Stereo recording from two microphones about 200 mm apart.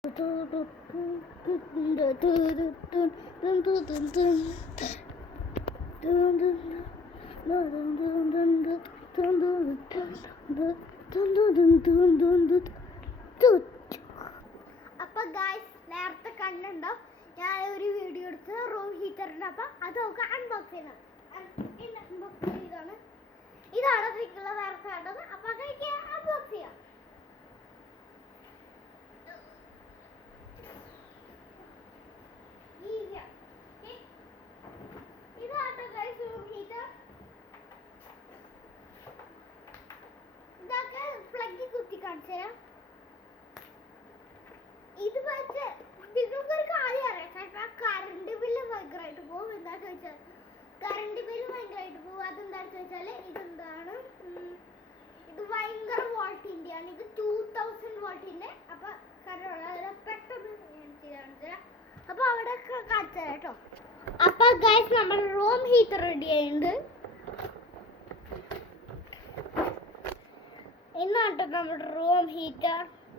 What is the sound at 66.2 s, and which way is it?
A child's voice, 20° left (ahead or behind).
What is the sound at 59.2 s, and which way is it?
Child singing, 10° left (ahead or behind).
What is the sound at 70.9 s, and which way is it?
A child's voice, 20° left (ahead or behind).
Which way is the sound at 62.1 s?
5° left (ahead or behind).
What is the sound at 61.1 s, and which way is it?
A woman's voice, 5° left (ahead or behind).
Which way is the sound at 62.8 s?
20° left (ahead or behind).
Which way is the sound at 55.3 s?
5° left (ahead or behind).